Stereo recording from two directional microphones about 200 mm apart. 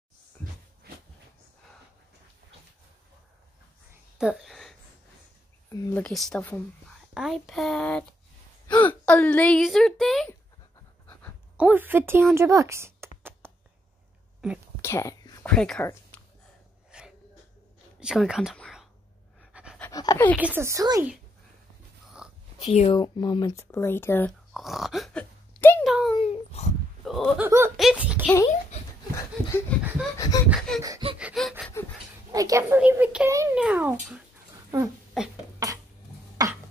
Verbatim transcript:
The I'm looking stuff on my iPad. A laser thing? Only fifteen hundred bucks. Okay, credit card. It's gonna come tomorrow. I better get some sleep. A few moments later. Ding dong! It's he came? I can't believe it came now.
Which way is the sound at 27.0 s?
Centre (ahead or behind).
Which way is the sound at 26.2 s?
30° left (ahead or behind).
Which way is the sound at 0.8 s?
50° right (ahead or behind).